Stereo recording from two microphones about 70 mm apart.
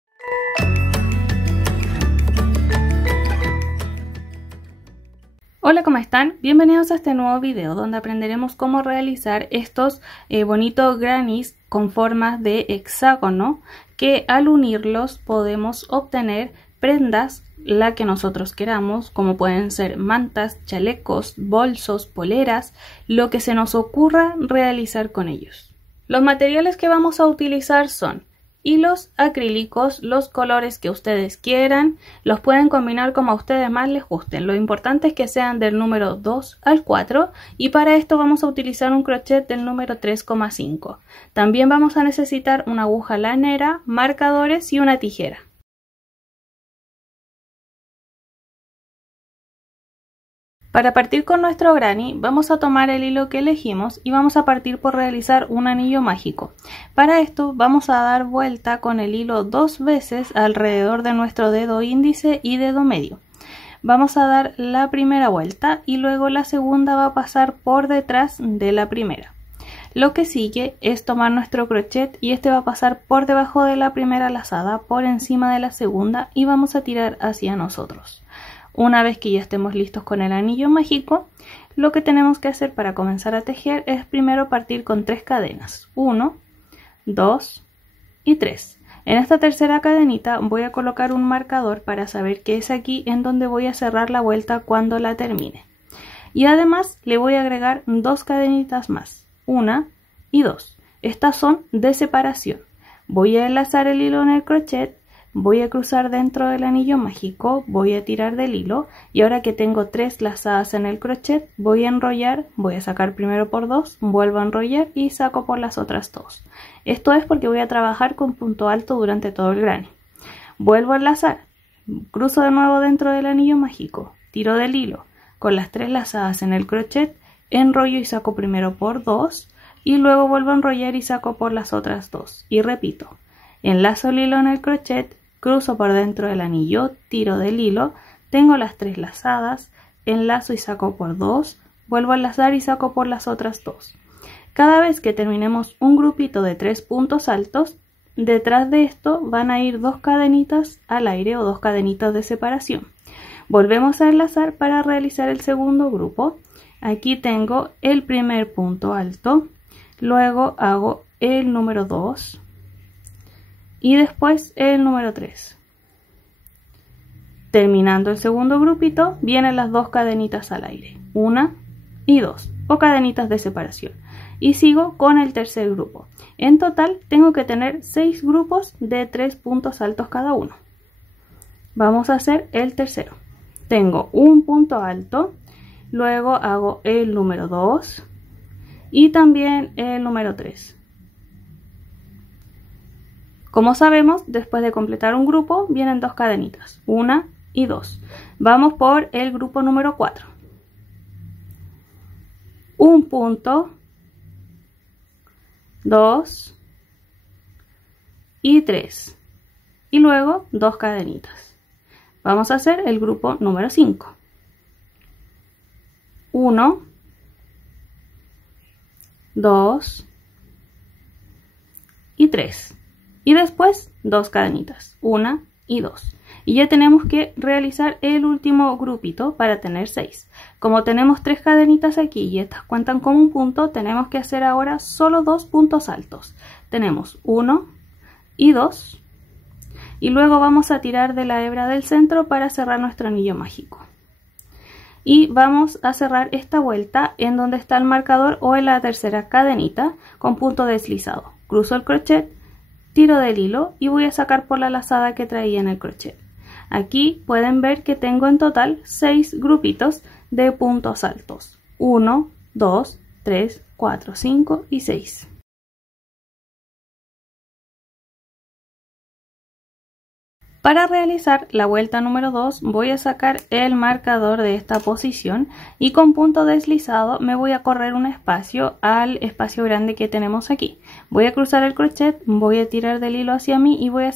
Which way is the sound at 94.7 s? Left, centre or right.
Left.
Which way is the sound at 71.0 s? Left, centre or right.
Centre.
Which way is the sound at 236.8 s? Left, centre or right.
Left.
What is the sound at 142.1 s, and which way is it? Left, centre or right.
Speech, left.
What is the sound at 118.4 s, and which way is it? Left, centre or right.
Speech, left.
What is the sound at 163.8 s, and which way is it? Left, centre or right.
Speech, left.